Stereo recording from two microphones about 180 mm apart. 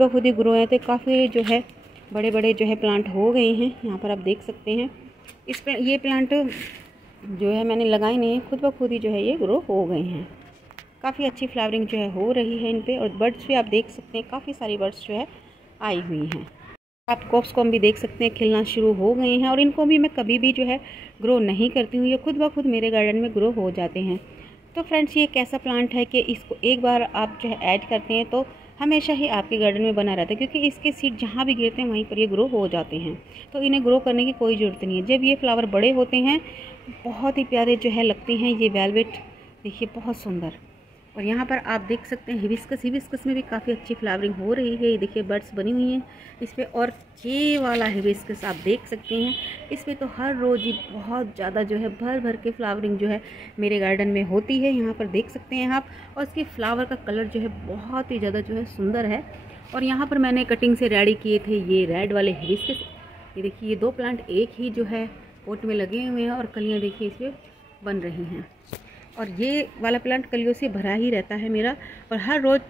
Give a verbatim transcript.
तो खुद ही ग्रो है, तो काफ़ी जो है बड़े बड़े जो है प्लांट हो गए हैं। यहाँ पर आप देख सकते हैं। इस पे ये प्लांट जो है मैंने लगाए नहीं, खुद ब खुद ही जो है ये ग्रो हो गए हैं। काफ़ी अच्छी फ्लावरिंग जो है हो रही है इन पे, और बर्ड्स भी आप देख सकते हैं, काफ़ी सारी बर्ड्स जो है आई हुई हैं। आप कॉप्सकॉम भी देख सकते हैं, खिलना शुरू हो गए हैं, और इनको भी मैं कभी भी जो है ग्रो नहीं करती हूँ, ये खुद ब खुद मेरे गार्डन में ग्रो हो जाते हैं। तो फ्रेंड्स, ये एक ऐसा प्लांट है कि इसको एक बार आप जो है ऐड करते हैं तो हमेशा ही आपके गार्डन में बना रहता है, क्योंकि इसके सीड जहाँ भी गिरते हैं वहीं पर ये ग्रो हो जाते हैं। तो इन्हें ग्रो करने की कोई ज़रूरत नहीं है। जब ये फ्लावर बड़े होते हैं बहुत ही प्यारे जो है लगते हैं। ये वेलवेट देखिए बहुत सुंदर। और यहाँ पर आप देख सकते हैं हिबिस्कस हिबिस्कस में भी काफ़ी अच्छी फ्लावरिंग हो रही है। ये देखिए बर्ड्स बनी हुई हैं इस पर। और ये वाला हिबिस्कस आप देख सकते हैं, इस पर तो हर रोज़ ही बहुत ज़्यादा जो है भर भर के फ्लावरिंग जो है मेरे गार्डन में होती है। यहाँ पर देख सकते हैं आप। और इसके फ्लावर का कलर जो है बहुत ही ज़्यादा जो है सुंदर है। और यहाँ पर मैंने कटिंग से रेडी किए थे ये रेड वाले हिबिस्कस। ये देखिए ये दो प्लांट एक ही जो है पोट में लगे हुए हैं, और कलियाँ देखिए इस पर बन रही हैं। और ये वाला प्लांट कलियों से भरा ही रहता है मेरा, और हर रोज़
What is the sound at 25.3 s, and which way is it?
Speech, 5° left (ahead or behind).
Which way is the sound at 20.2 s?
60° left (ahead or behind).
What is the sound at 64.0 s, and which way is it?
A woman's voice, 5° right (ahead or behind).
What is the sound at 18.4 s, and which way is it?
Speech, 55° left (ahead or behind).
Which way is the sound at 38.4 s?
55° left (ahead or behind).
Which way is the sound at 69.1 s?
5° left (ahead or behind).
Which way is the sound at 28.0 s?
55° left (ahead or behind).